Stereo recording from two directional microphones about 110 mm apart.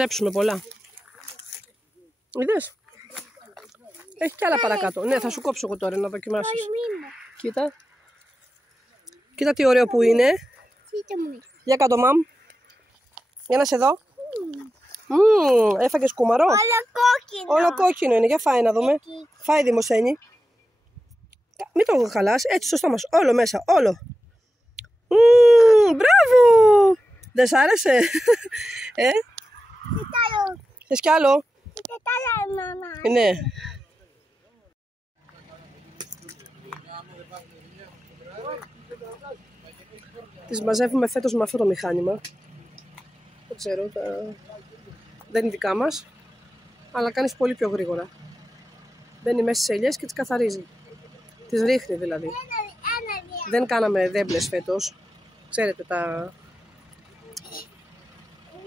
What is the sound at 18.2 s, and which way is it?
Speech, 5° right (ahead or behind).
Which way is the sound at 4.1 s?
15° right (ahead or behind).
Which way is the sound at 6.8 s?
5° right (ahead or behind).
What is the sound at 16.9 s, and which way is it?
Speech, centre (ahead or behind).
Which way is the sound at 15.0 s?
Centre (ahead or behind).